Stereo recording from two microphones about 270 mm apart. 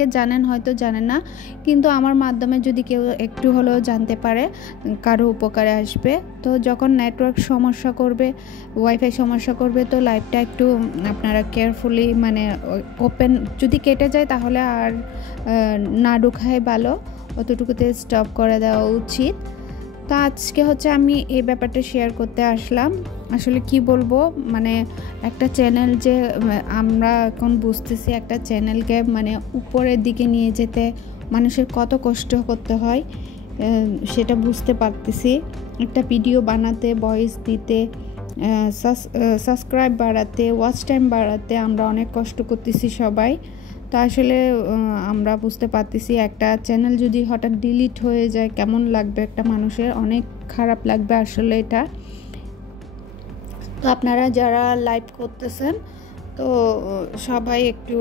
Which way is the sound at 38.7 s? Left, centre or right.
Left.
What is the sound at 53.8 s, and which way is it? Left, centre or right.
A woman's voice, left.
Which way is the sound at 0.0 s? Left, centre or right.
Left.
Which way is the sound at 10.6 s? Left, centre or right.
Left.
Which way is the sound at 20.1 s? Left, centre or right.
Left.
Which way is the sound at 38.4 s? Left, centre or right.
Left.